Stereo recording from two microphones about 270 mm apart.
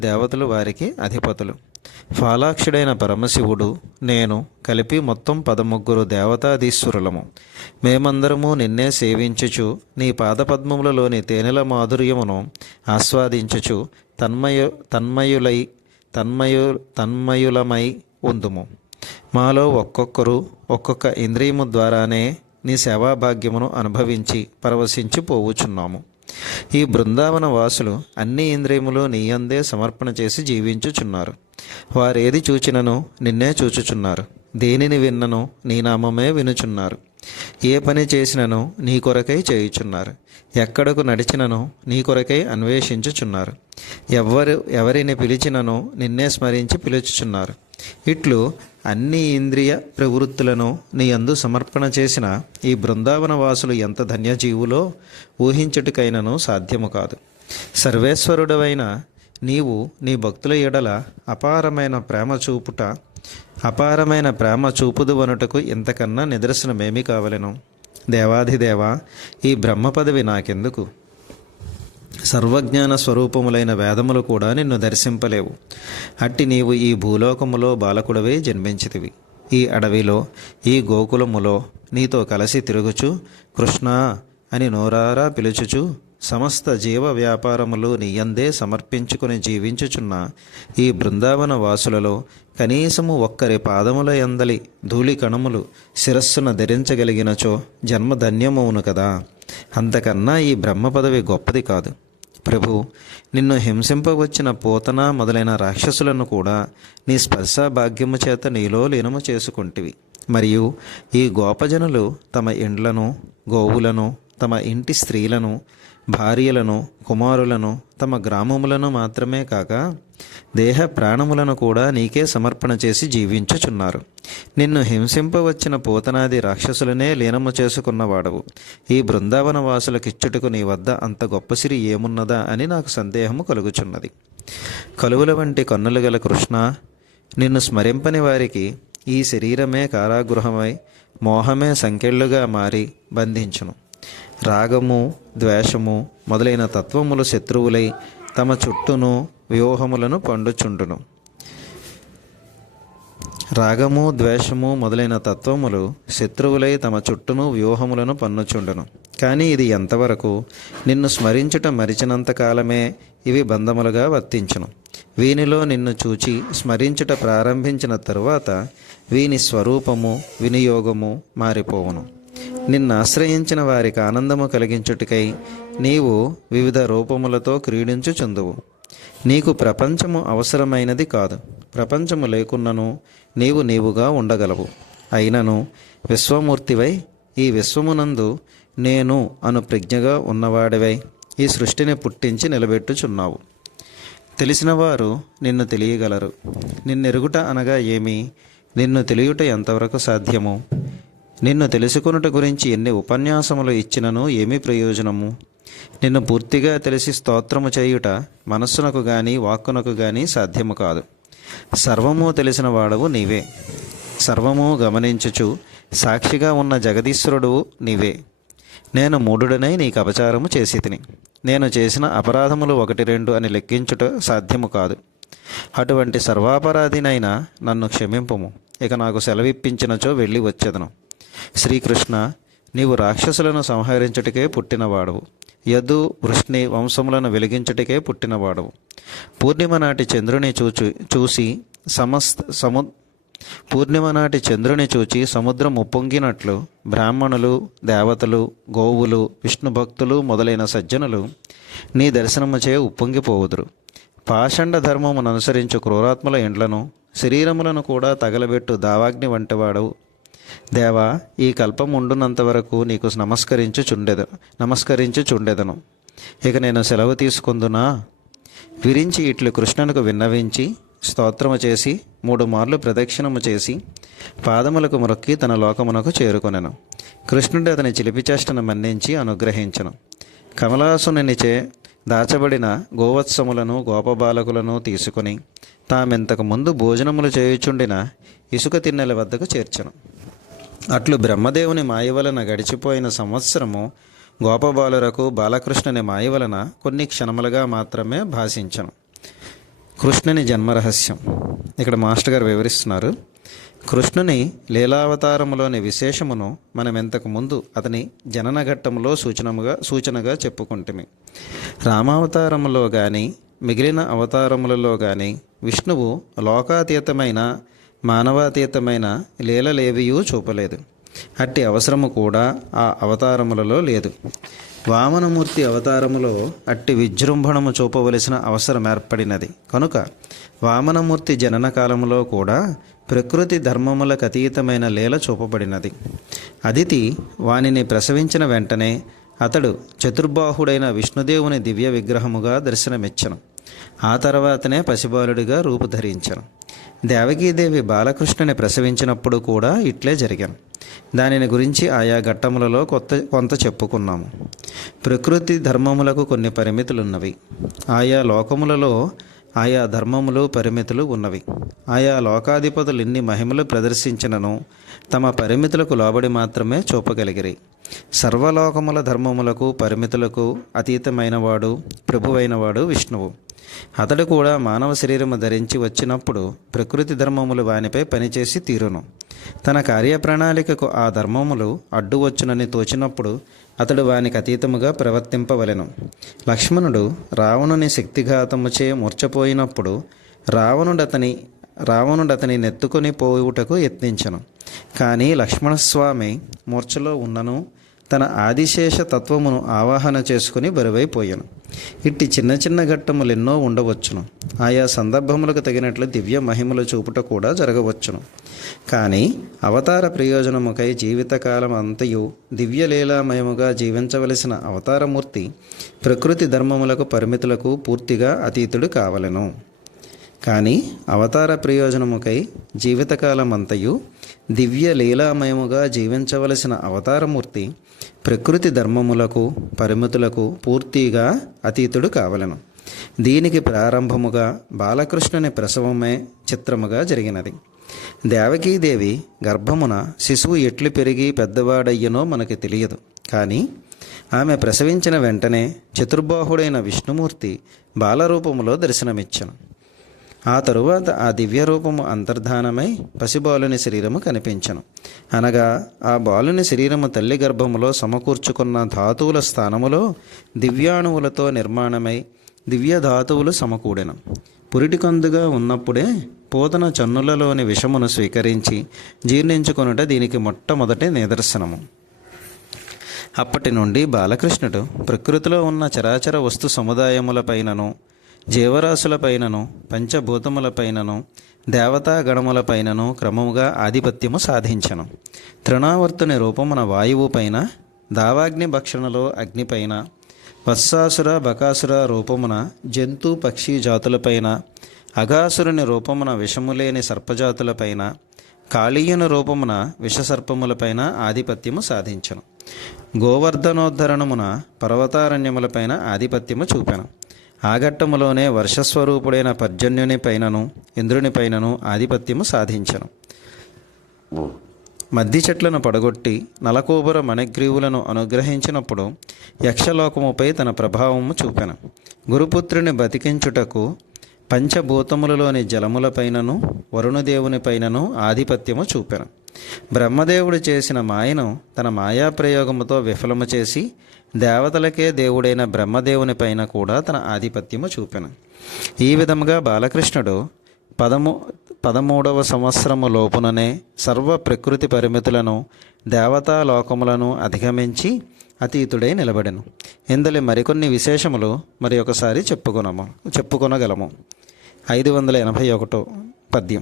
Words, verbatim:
దేవతలు వారికి అధిపతులు. ఫాలాక్షుడైన పరమశివుడు నేను కలిపి మొత్తం పదముగ్గురు దేవతాధీశ్వరులము. మేమందరము నిన్నే సేవించుచు నీ పాదపద్మములలోని తేనెల మాధుర్యమును ఆస్వాదించుచు తన్మయు తన్మయులై తన్మయు తన్మయులమై ఉందుము. మాలో ఒక్కొక్కరు ఒక్కొక్క ఇంద్రియము ద్వారానే నీ సేవాభాగ్యమును అనుభవించి పరవశించి పోవుచున్నాము. ఈ బృందావన వాసులు అన్ని ఇంద్రియములు నీ యందే సమర్పణ చేసి జీవించుచున్నారు. వారేది చూచినను నిన్నే చూచుచున్నారు. దేనిని విన్నను నీ నామమే వినుచున్నారు. ఏ పని చేసినను నీ కొరకై చేయుచున్నారు. ఎక్కడకు నడిచినను నీ కొరకై అన్వేషించుచున్నారు. ఎవరు ఎవరిని పిలిచినను నిన్నే స్మరించి పిలుచుచున్నారు. ఇట్లు అన్ని ఇంద్రియ ప్రవృత్తులను నీ యందు సమర్పణ చేసిన ఈ బృందావన వాసులు ఎంత ధన్యజీవులో ఊహించుటకైనను సాధ్యము కాదు. సర్వేశ్వరుడవైన నీవు నీ భక్తుల ఎడల అపారమైన ప్రేమ చూపుట అపారమైన ప్రేమ చూపుదువనుటకు ఇంతకన్నా నిదర్శనమేమి కావలెను? దేవాధిదేవ, ఈ బ్రహ్మ పదవి నాకెందుకు? సర్వజ్ఞాన స్వరూపములైన వేదములు కూడా నిన్ను దర్శింపలేవు. అట్టి నీవు ఈ భూలోకములో బాలకుడవే జన్మించితివి. ఈ అడవిలో ఈ గోకులములో నీతో కలిసి తిరుగుచు కృష్ణ అని నోరారా పిలుచుచు సమస్త జీవ వ్యాపారములు నీయందే సమర్పించుకుని జీవించుచున్న ఈ బృందావన వాసులలో కనీసము ఒక్కరి పాదముల యందలి ధూళి కణములు శిరస్సున ధరించగలిగినచో జన్మధన్యమవును కదా. అంతకన్నా ఈ బ్రహ్మ పదవి గొప్పది కాదు. ప్రభు, నిన్ను హింసింపవచ్చిన పోతన మొదలైన రాక్షసులను కూడా నీ స్పర్శ భాగ్యము చేత నీలో లీనము చేసుకుంటివి. మరియు ఈ గోపజనులు తమ ఇండ్లను గోవులను తమ ఇంటి స్త్రీలను భార్యలను కుమారులను తమ గ్రామములను మాత్రమే కాక దేహ ప్రాణములను కూడా నీకే సమర్పణ చేసి జీవించుచున్నారు. నిన్ను హింసింపవచ్చిన పోతనాది రాక్షసులనే లీనము చేసుకున్నవాడవు. ఈ బృందావన వాసులకిచ్చుటకు నీ వద్ద అంత గొప్ప సిరి ఏమున్నదా అని నాకు సందేహము కలుగుచున్నది. కలువుల వంటి కన్నులు గల కృష్ణ, నిన్ను స్మరింపని వారికి ఈ శరీరమే కారాగృహమై మోహమే సంకెళ్ళుగా మారి బంధించును. రాగము ద్వేషము మొదలైన తత్వములు శత్రువులై తమ చుట్టూను వ్యూహములను పండుచుండును. రాగము ద్వేషము మొదలైన తత్వములు శత్రువులై తమ చుట్టూను వ్యూహములను పన్నుచుండును. కానీ ఇది ఎంతవరకు? నిన్ను స్మరించుట మరిచినంత కాలమే ఇవి బంధములుగా వర్తించును. వీనిలో నిన్ను చూచి స్మరించుట ప్రారంభించిన తరువాత వీని స్వరూపము వినియోగము మారిపోవును. నిన్ను ఆశ్రయించిన వారికి ఆనందము కలిగించుటకై నీవు వివిధ రూపములతో క్రీడించుచుందువు. నీకు ప్రపంచము అవసరమైనది కాదు. ప్రపంచము లేకున్నను నీవు నీవుగా ఉండగలవు. అయినను విశ్వమూర్తివై ఈ విశ్వమునందు నేను అను ప్రజ్ఞగా ఉన్నవాడివై ఈ సృష్టిని పుట్టించి నిలబెట్టుచున్నావు. తెలిసినవారు నిన్ను తెలియగలరు. నిన్నెరుగుట అనగా ఏమి? నిన్ను తెలియుట ఎంతవరకు సాధ్యము? నిన్ను తెలుసుకొనుట గురించి ఎన్ని ఉపన్యాసములు ఇచ్చినను ఏమీ ప్రయోజనము? నిన్ను పూర్తిగా తెలిసి స్తోత్రము చేయుట మనస్సునకు గాని వాక్కునకు గాని సాధ్యము కాదు. సర్వము తెలిసిన వాడవు నీవే. సర్వము గమనించుచు సాక్షిగా ఉన్న జగదీశ్వరుడు నీవే. నేను మూఢుడనై నీకు అపచారము చేసి తిని నేను చేసిన అపరాధములు ఒకటి రెండు అని లెక్కించుట సాధ్యము కాదు. అటువంటి సర్వాపరాధినైనా నన్ను క్షమింపుము. ఇక నాకు సెలవిప్పించినచో వెళ్ళి వచ్చేదను. శ్రీకృష్ణ, నీవు రాక్షసులను సంహరించుటకే పుట్టినవాడవు. యదు వృష్ణి వంశములను వెలిగించుటకే పుట్టినవాడవు. పూర్ణిమ నాటి చంద్రుని చూచి చూసి సమస్త సము పూర్ణిమ నాటి చంద్రుని చూచి సముద్రం ఉప్పొంగినట్లు బ్రాహ్మణులు దేవతలు గోవులు విష్ణు భక్తులు మొదలైన సజ్జనులు నీ దర్శనముచే ఉప్పొంగిపోవుదురు. పాషండ ధర్మమును అనుసరించు క్రూరాత్మల ఇండ్లను శరీరములను కూడా తగలబెట్టు దావాగ్ని వంటివాడవు. దేవా, ఈ కల్పం ఉండునంత వరకు నీకు నమస్కరించు చుండెద నమస్కరించు చుండెదను ఇక నేను సెలవు తీసుకుందునా? విరించి ఇట్లు కృష్ణునికి విన్నవించి స్తోత్రము చేసి మూడు మార్లు ప్రదక్షిణము చేసి పాదములకు మొక్కి తన లోకమునకు చేరుకొనెను. కృష్ణుడు అతని చిలిపిచేష్టను మన్నించి అనుగ్రహించను. కమలాసునిచే దాచబడిన గోవత్సములను గోపబాలకులను తీసుకుని తామెంతకు ముందు భోజనములు చేయుచుండిన ఇసుక తిన్నెల వద్దకు చేర్చెను. అట్లు బ్రహ్మదేవుని మాయ వలన గడిచిపోయిన సంవత్సరము గోపబాలురకు బాలకృష్ణుని మాయ వలన కొన్ని క్షణములుగా మాత్రమే భాషించను. కృష్ణుని జన్మరహస్యం ఇక్కడ మాస్టర్ గారు వివరిస్తున్నారు. కృష్ణుని లీలావతారములోని విశేషమును మనం ఇంతకు ముందు అతని జనన ఘట్టములో సూచనముగా సూచనగా చెప్పుకుంటుమి. రామావతారములో కానీ మిగిలిన అవతారములలో కానీ విష్ణువు లోకాతీతమైన మానవాతీతమైన లీలలేవియూ చూపలేదు. అట్టి అవసరము కూడా ఆ అవతారములలో లేదు. వామనమూర్తి అవతారములో అట్టి విజృంభణము చూపవలసిన అవసరం ఏర్పడినది కనుక వామనమూర్తి జనన కాలములో కూడా ప్రకృతి ధర్మములకు అతీతమైన లీల చూపబడినది. అదితి వానిని ప్రసవించిన వెంటనే అతడు చతుర్బాహుడైన విష్ణుదేవుని దివ్య విగ్రహముగా దర్శనమిచ్చను. ఆ తర్వాతనే పసిబాలుడిగా రూపుధరించను. దేవకీదేవి బాలకృష్ణుని ప్రసవించినప్పుడు కూడా ఇట్లే జరిగాను. దానిని గురించి ఆయా ఘట్టములలో కొత్త కొంత చెప్పుకున్నాము. ప్రకృతి ధర్మములకు కొన్ని పరిమితులున్నవి. ఆయా లోకములలో ఆయా ధర్మములు పరిమితులు ఉన్నవి. ఆయా లోకాధిపతులు ఎన్ని మహిమలు ప్రదర్శించినను తమ పరిమితులకు లోబడి మాత్రమే చూపగలిగిరి. సర్వలోకముల ధర్మములకు పరిమితులకు అతీతమైనవాడు ప్రభువైనవాడు విష్ణువు. అతడు కూడా మానవ శరీరము ధరించి వచ్చినప్పుడు ప్రకృతి ధర్మములు వానిపై పనిచేసి తీరును. తన కార్యప్రణాళికకు ఆ ధర్మములు అడ్డు వచ్చునని తోచినప్పుడు అతడు వానికి అతీతముగా ప్రవర్తింపవలెను. లక్ష్మణుడు రావణుని శక్తిఘాతముచే మూర్చపోయినప్పుడు రావణుడతని రావణుడతని నెత్తుకొని పోవుటకు యత్నించను. కానీ లక్ష్మణస్వామి మూర్ఛలో ఉన్నను తన ఆదిశేష తత్వమును ఆవాహన చేసుకుని బరువైపోయాను. ఇట్టి చిన్న చిన్న ఘట్టములు ఎన్నో ఉండవచ్చును. ఆయా సందర్భములకు తగినట్లు దివ్య మహిమలు చూపుట కూడా జరగవచ్చును. కానీ అవతార ప్రయోజనముకై జీవితకాలం అంతయు దివ్యలీలామయముగా జీవించవలసిన అవతారమూర్తి ప్రకృతి ధర్మములకు పరిమితులకు పూర్తిగా అతీతుడు కావలెను. కానీ అవతార ప్రయోజనముకై జీవితకాలం అంతయు దివ్య లీలామయముగా జీవించవలసిన అవతారమూర్తి ప్రకృతి ధర్మములకు పరిమితులకు పూర్తిగా అతీతుడు కావలెను. దీనికి ప్రారంభముగా బాలకృష్ణుని ప్రసవమే చిత్రముగా జరిగినది. దేవకీదేవి గర్భమున శిశువు ఎట్లు పెరిగి పెద్దవాడయ్యనో మనకి తెలియదు. కానీ ఆమె ప్రసవించిన వెంటనే చతుర్బాహుడైన విష్ణుమూర్తి బాలరూపములో దర్శనమిచ్చను. ఆ తరువాత ఆ దివ్య రూపము అంతర్ధానమై పసిబాలుని శరీరము కనిపించను. అనగా ఆ బాలుని శరీరము తల్లి గర్భములో సమకూర్చుకున్న ధాతువుల స్థానములో దివ్యాణువులతో నిర్మాణమై దివ్య ధాతువులు సమకూడెను. పురిటికందుగా ఉన్నప్పుడే పోతన చన్నులలోని విషమును స్వీకరించి జీర్ణించుకొనుట దీనికి మొట్టమొదటి నిదర్శనము. అప్పటి నుండి బాలకృష్ణుడు ప్రకృతిలో ఉన్న చరాచర వస్తు సముదాయములపైనను జీవరాశులపైనను పంచభూతములపైనను దేవతాగణములపైనను క్రమముగా ఆధిపత్యము సాధించను. తృణావర్తుని రూపమున వాయువు పైన, దావాగ్ని భక్షణలో అగ్నిపైన, వత్సాసుర బకాసుర రూపమున జంతు పక్షి జాతులపైన, అఘాసురుని రూపమున విషములేని సర్పజాతులపైన, కాళీయుని రూపమున విషసర్పములపైన ఆధిపత్యము సాధించను. గోవర్ధనోద్ధరణమున పర్వతారణ్యములపైన ఆధిపత్యము చూపెను. ఆఘట్టములోనే వర్షస్వరూపుడైన పర్జన్యుని పైనను ఇంద్రుని పైనను ఆధిపత్యము సాధించను. మద్ది చెట్లను పడగొట్టి నలకోబుర మణిగ్రీవులను అనుగ్రహించినప్పుడు యక్షలోకముపై తన ప్రభావము చూపెను. గురుపుత్రుని బతికించుటకు పంచభూతములలోని జలములపైనను వరుణదేవుని పైనను ఆధిపత్యము చూపెను. బ్రహ్మదేవుడు చేసిన మాయను తన మాయాప్రయోగముతో విఫలము చేసి దేవతలకే దేవుడైన బ్రహ్మదేవుని పైన కూడా తన ఆధిపత్యము చూపెను. ఈ విధముగా బాలకృష్ణుడు పదమూ పదమూడవ సంవత్సరము లోపుననే సర్వ ప్రకృతి పరిమితులను దేవతాలోకములను అధిగమించి అతీతుడై నిలబడెను. ఇందులో మరికొన్ని విశేషములు మరి ఒకసారి చెప్పుకొనము చెప్పుకొనగలము. ఐదు వందల ఎనభై ఒకటో పద్యం.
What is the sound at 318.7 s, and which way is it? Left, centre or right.
Speech, left.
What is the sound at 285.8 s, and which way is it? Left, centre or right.
Speech, left.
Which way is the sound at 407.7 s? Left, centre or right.
Left.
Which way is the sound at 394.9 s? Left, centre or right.
Left.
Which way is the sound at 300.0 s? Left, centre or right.
Left.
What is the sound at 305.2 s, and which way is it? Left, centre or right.
A man's voice, left.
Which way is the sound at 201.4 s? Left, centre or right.
Left.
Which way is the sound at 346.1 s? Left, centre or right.
Left.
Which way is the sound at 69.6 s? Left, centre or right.
Left.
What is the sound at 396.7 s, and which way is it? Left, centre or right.
A man's voice, left.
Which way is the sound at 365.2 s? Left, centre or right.
Left.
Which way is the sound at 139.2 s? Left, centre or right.
Left.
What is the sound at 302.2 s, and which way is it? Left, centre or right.
Speech, left.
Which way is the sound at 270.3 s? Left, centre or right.
Left.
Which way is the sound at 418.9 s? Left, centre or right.
Left.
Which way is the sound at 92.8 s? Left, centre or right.
Left.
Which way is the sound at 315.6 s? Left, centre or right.
Left.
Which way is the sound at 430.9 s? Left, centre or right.
Left.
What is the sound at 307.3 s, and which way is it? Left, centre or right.
Speech, left.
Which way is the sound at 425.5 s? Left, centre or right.
Left.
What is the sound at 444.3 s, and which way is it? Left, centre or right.
Speech, left.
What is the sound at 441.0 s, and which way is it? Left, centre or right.
A man's voice, left.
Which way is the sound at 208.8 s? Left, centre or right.
Left.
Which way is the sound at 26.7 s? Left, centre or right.
Left.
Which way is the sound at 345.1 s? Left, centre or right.
Left.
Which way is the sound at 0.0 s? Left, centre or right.
Left.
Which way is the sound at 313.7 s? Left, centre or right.
Left.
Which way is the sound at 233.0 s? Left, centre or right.
Left.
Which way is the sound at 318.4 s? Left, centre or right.
Left.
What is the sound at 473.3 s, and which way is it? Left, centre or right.
A man's voice, left.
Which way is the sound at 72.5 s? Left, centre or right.
Left.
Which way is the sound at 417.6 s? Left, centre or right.
Left.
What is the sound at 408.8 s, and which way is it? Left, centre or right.
A man's voice, left.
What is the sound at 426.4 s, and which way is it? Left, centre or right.
Speech, left.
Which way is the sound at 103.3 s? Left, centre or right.
Left.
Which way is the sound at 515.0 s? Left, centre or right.
Left.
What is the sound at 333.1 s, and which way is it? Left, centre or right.
A man's voice, left.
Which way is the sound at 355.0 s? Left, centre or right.
Left.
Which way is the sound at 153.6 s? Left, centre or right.
Left.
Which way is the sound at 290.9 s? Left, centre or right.
Left.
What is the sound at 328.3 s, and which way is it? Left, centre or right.
Speech, left.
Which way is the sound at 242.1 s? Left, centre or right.
Left.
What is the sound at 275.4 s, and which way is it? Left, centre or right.
Speech, left.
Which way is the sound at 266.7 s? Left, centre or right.
Left.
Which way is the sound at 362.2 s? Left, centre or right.
Left.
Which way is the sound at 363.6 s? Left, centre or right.
Left.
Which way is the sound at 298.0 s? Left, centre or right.
Left.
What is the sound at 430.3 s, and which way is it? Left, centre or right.
Speech, left.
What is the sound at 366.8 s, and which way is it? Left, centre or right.
Speech, left.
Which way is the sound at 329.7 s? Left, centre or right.
Left.